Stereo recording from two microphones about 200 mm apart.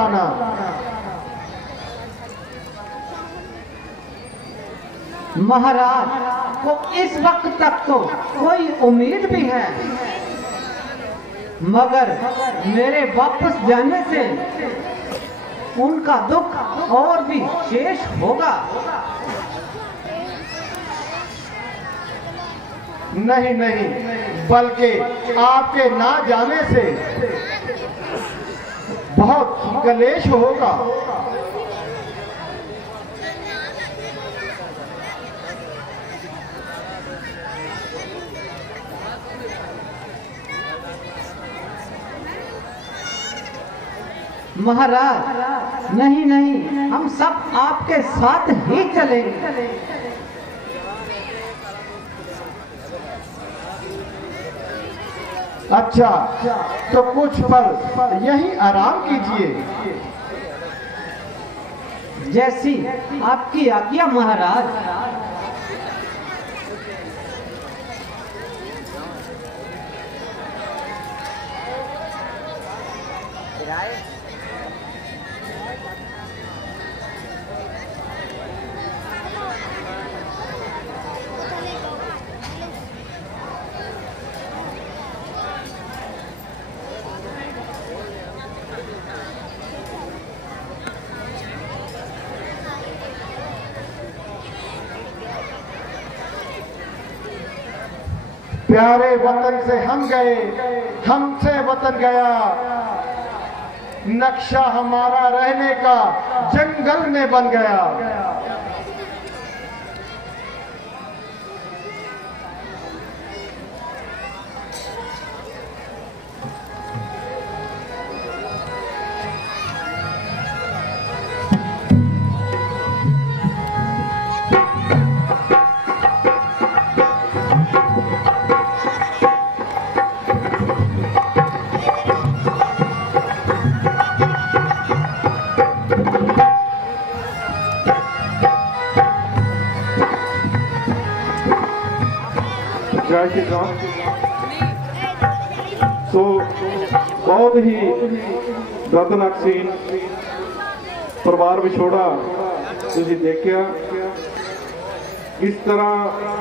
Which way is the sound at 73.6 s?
20° left (ahead or behind).